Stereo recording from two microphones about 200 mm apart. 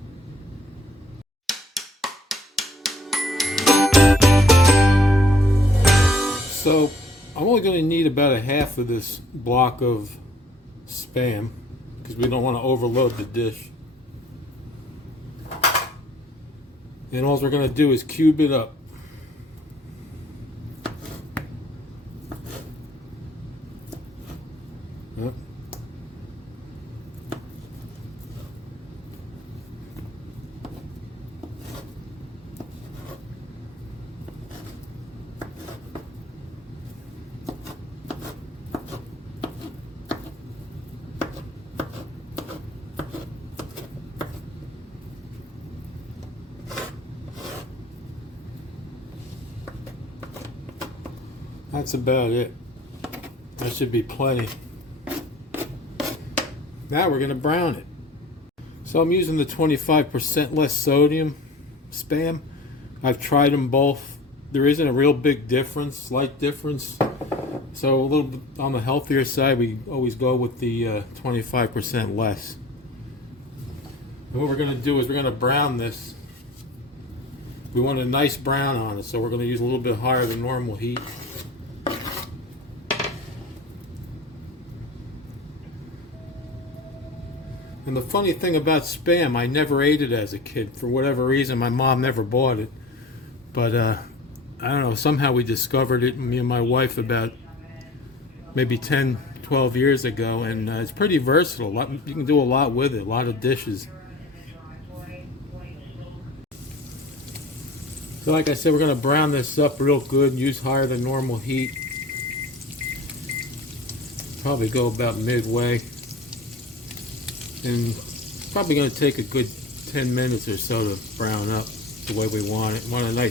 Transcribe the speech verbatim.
So I'm only going to need about a half of this block of Spam because we don't want to overload the dish. And all we're going to do is cube it up. Yep. That's about it. That should be plenty. Now we're going to brown it. So I'm using the twenty-five percent less sodium Spam. I've tried them both. There isn't a real big difference, slight difference. So a little bit on the healthier side, we always go with the uh, twenty-five percent less. And what we're going to do is we're going to brown this. We want a nice brown on it, so we're going to use a little bit higher than normal heat. And the funny thing about Spam, I never ate it as a kid. For whatever reason, my mom never bought it. But, uh, I don't know, somehow we discovered it, me and my wife, about maybe ten, twelve years ago. And uh, it's pretty versatile. You can do a lot with it, a lot of dishes. So like I said, we're going to brown this up real good, use higher than normal heat. Probably go about midway. And it's probably going to take a good ten minutes or so to brown up the way we want it. We want a nice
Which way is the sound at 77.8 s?
50° left (ahead or behind).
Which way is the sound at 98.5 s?
55° left (ahead or behind).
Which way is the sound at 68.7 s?
50° left (ahead or behind).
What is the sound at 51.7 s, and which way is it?
Speech, 45° left (ahead or behind).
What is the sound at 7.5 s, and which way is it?
Speech, 45° left (ahead or behind).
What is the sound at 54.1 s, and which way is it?
Speech, 40° left (ahead or behind).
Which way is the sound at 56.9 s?
45° left (ahead or behind).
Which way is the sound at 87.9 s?
50° left (ahead or behind).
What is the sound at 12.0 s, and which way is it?
Speech, 40° left (ahead or behind).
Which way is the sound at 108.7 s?
45° left (ahead or behind).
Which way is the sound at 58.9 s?
45° left (ahead or behind).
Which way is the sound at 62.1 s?
45° left (ahead or behind).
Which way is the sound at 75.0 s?
50° left (ahead or behind).